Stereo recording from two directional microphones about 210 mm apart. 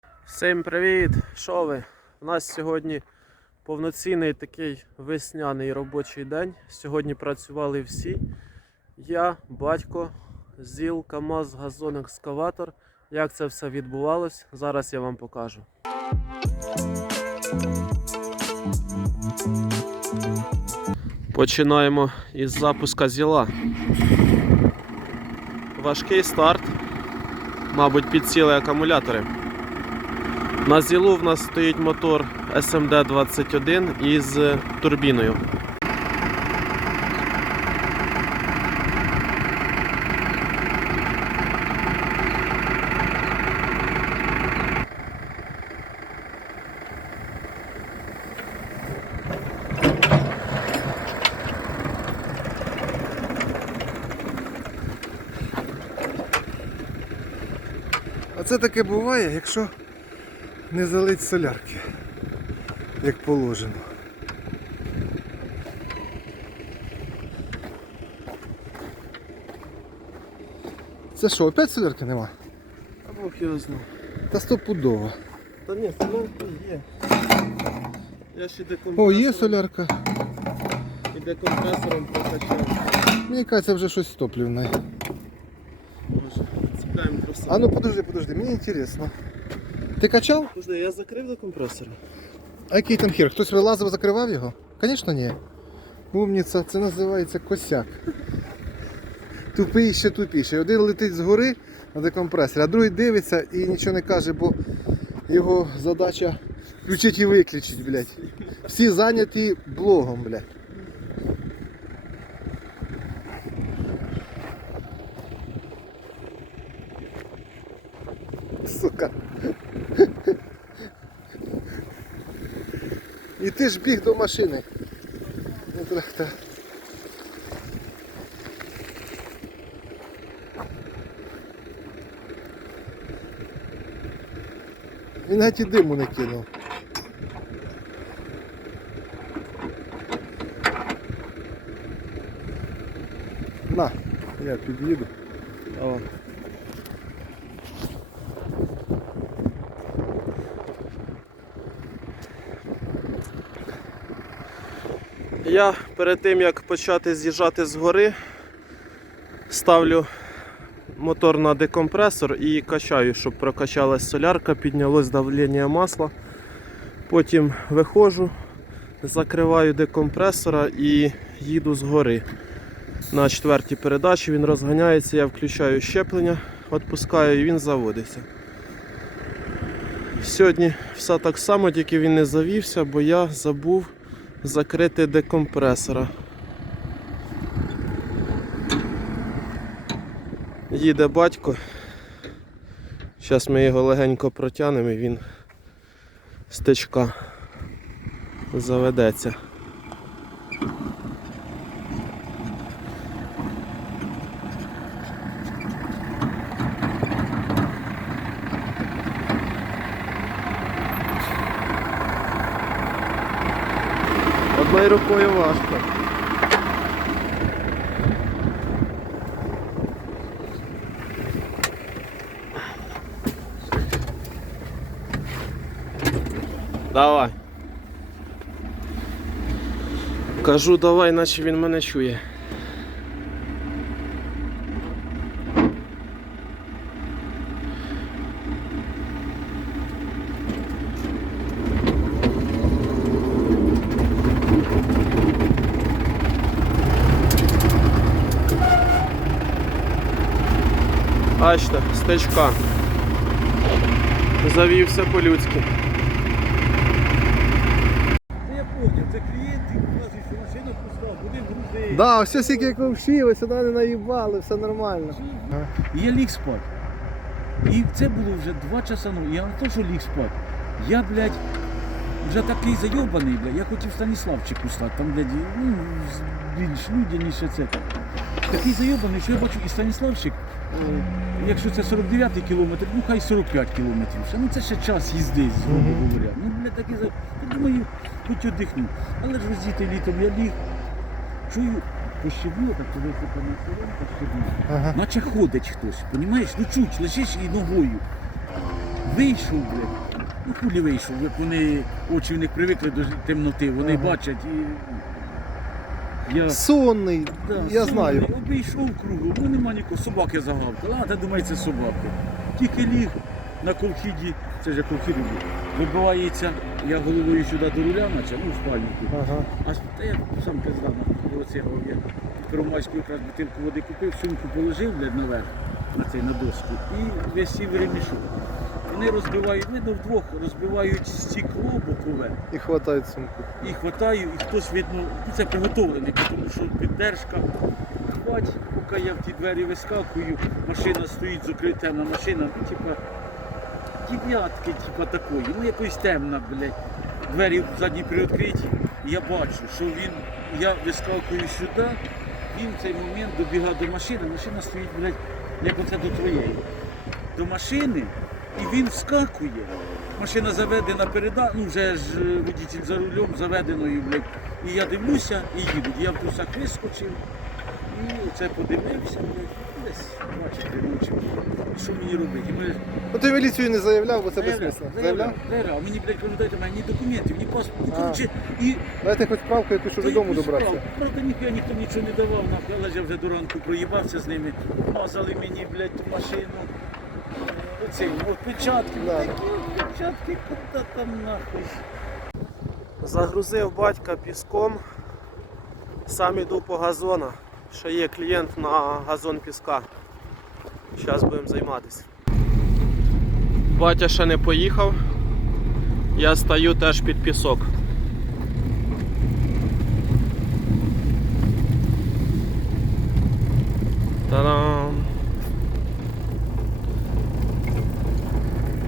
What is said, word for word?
Всім привіт! Що ви? У нас сьогодні повноцінний такий весняний робочий день. Сьогодні працювали всі. Я, батько, ЗІЛ, КАМАЗ, газон, екскаватор. Як це все відбувалось, зараз я вам покажу. Починаємо із запуска ЗІЛа. Важкий старт. Мабуть, підсіли акумулятори. На ЗІЛу в нас стоїть мотор ес ем де двадцять один із турбіною. А це таке буває, якщо не залить солярки, як положено. Це що, опять солярки нема? А Бог його знає. Та стопудово. Та ні, солярка є. Я ще декомпресором... О, є солярка. І декомпресором прокачав. Мені кажеться, вже щось топлівне. Може, цепляємо просто. А ну подожди, подожди, мені цікаво. Ти качав? Подожди, я закрив до компресора. А який там хер? Хтось вилазив, закривав його? Звісно, ні. Умниця, це називається косяк. Тупий ще тупіший. Один летить згори на декомпресорі, а другий дивиться і нічого не каже, бо його задача включити і виключити, блядь. Всі зайняті блогом, блядь. Сука. І ти ж біг до машини. Не трахта. Він навіть і диму не кинув. На, я під'їду. О. Я перед тим, як почати з'їжджати з гори, ставлю мотор на декомпресор і качаю, щоб прокачалась солярка, піднялось давлення масла. Потім виходжу, закриваю декомпресора і їду з гори. На четвертій передачі він розганяється, я включаю щеплення, відпускаю і він заводиться. Сьогодні все так само, тільки він не завівся, бо я забув закрити декомпресора. Їде батько. Зараз ми його легенько протягнемо і він з тичка заведеться. Одною рукою важко. Давай. Кажу давай, наче він мене чує. Бачите, стечка. Завівся по-людськи. Я понял, це клієнти, кажуть, що машина пуста, будемо грузити. Да, все скільки ковші, ви сюди не наїбали, все нормально. І я ліг спати. І це було вже два часа, ну, я не то, що ліг спати. Я, блядь, вже такий зайобаний, блядь, я хотів Станіславчику стати, там, блядь, ну, більш людяніше це. Такий зайобаний, що я бачу, і Станіславчик, якщо це сорок дев'ятий кілометр, ну хай сорок п'ять кілометрів. Ну це ще час їзди, грубо говоря. Ну, бля, такий за... Я думаю, хоч одихну. Але ж роздітий літом я ліг, чую, пощебнуло, так коли ти по населенку пощебнуло. Ага. Наче ходить хтось, розумієш? Ну чуть, лежиш і ногою. Вийшов, блядь. Ну кулі вийшов, як вони, очі в них привикли до темноти, вони ага. бачать і... Я... Сонний, да, я сонний, знаю. Обійшов кругом, ну нема нікого, собаки загавкали, а та думаю, це собаки. Тільки ліг на колхіді, це ж я колхіді був, вибивається, я головою сюди до руля начав, ну в спальнику. Ага. А та я сам пиздав, оцігав, я в Первомайську якраз бутилку води купив, сумку положив, блядь, наверх, на цей, на доску, і весь сів ремішок. Вони розбивають, видно вдвох, розбивають стекло бокове. І хватають сумку. І хватаю, і хтось, видно, ну це приготовлений, тому що піддержка. Хвать, поки я в ті двері вискакую, машина стоїть, закрита темна машина, ну типа дев'ятки, типа такої, ну якось темна, блядь. Двері задні приоткриті, і я бачу, що він, я вискакую сюди, він в цей момент добігає до машини, машина стоїть, блядь, як оце до твоєї. До машини. І він вскакує, машина заведена переда, ну вже ж водитель за рулем заведеною, блядь. І я дивлюся і їду. Я в трусах вискочив і це подивився, блядь, десь бачите, ночі. Що мені робити? Ми... Ну ти міліцію не заявляв, бо це безсмисло. Заявляв? Заявляв. А мені, блядь, кажуть, дайте мені ні документів, ні паспорт, ну, коротше, і... Дайте хоч справку, якусь уже додому добратися. Правда, ніхто, ніхто нічого не давав, нахуй, але я вже до ранку проїбався з ними, мазали мені, блядь, ту машину. Оці, от печатки, да. Такі печатки, куди там нахуй. Загрузив батька піском, сам іду по газонах. Ще є клієнт на газон піска. Зараз будемо займатися. Батя ще не поїхав, я стою теж під пісок. Та-дам!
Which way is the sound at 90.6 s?
50° right (ahead or behind).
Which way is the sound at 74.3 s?
20° left (ahead or behind).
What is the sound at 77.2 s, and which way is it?
Sewing machine, 30° left (ahead or behind).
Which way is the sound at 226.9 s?
Centre (ahead or behind).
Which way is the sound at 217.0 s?
30° right (ahead or behind).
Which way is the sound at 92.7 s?
40° left (ahead or behind).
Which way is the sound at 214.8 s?
5° right (ahead or behind).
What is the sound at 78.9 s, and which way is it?
Speech, 30° left (ahead or behind).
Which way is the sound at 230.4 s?
15° left (ahead or behind).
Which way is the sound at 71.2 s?
25° left (ahead or behind).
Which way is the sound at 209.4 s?
Centre (ahead or behind).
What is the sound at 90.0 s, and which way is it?
Speech, 30° left (ahead or behind).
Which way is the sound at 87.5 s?
20° left (ahead or behind).